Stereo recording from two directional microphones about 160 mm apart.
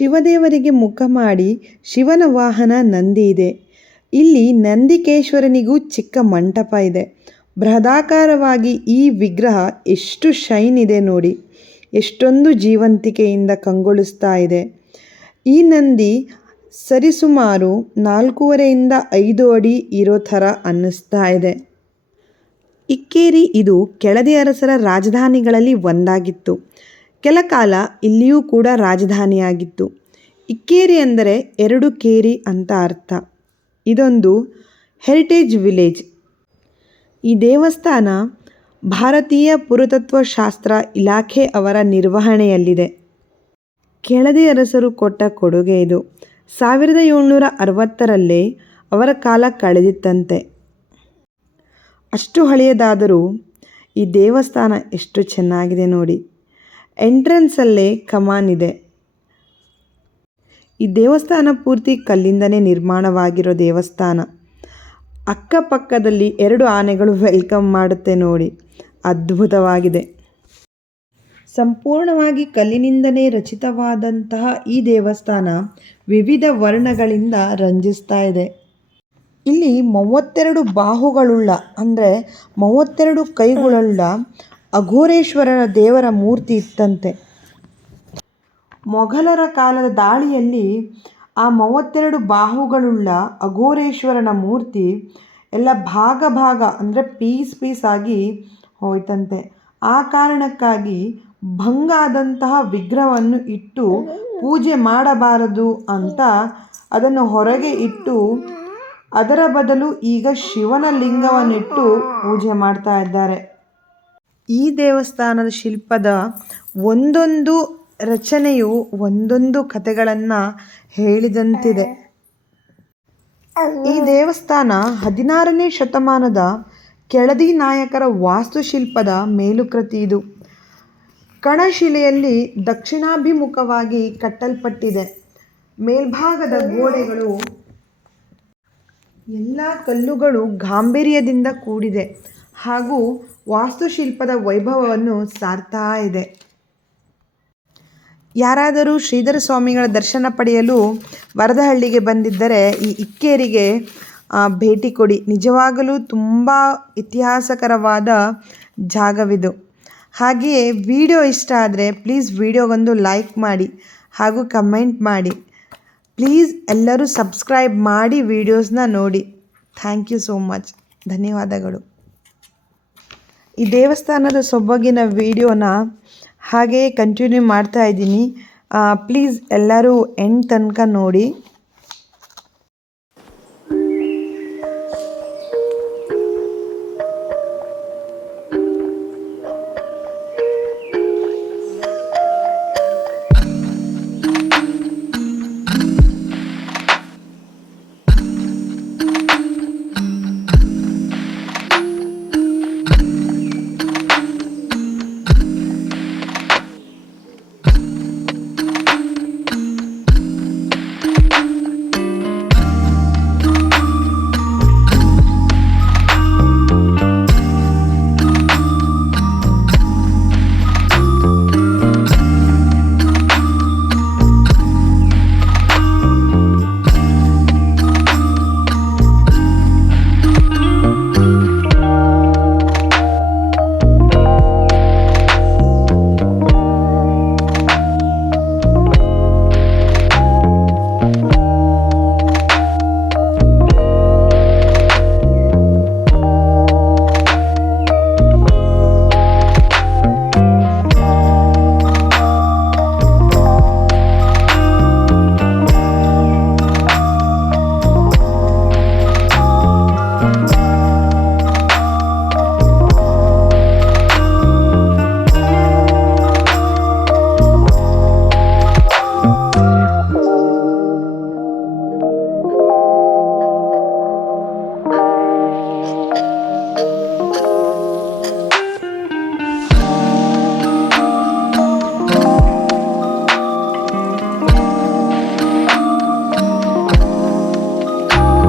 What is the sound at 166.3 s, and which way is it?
Speech, 15° left (ahead or behind).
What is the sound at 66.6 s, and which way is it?
Speech, 10° left (ahead or behind).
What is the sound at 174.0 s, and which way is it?
Speech, centre (ahead or behind).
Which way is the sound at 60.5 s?
10° left (ahead or behind).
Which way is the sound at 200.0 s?
Centre (ahead or behind).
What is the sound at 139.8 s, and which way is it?
A woman's voice, 20° left (ahead or behind).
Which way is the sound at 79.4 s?
25° left (ahead or behind).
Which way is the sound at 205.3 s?
Centre (ahead or behind).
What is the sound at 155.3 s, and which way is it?
Speech, 15° left (ahead or behind).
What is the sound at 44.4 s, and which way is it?
Speech, 10° left (ahead or behind).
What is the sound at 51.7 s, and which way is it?
A woman's voice, 15° left (ahead or behind).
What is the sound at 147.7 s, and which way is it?
A woman's voice, 20° left (ahead or behind).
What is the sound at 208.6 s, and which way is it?
Music, centre (ahead or behind).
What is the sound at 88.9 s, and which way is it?
Speech, 35° left (ahead or behind).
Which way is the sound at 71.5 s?
50° left (ahead or behind).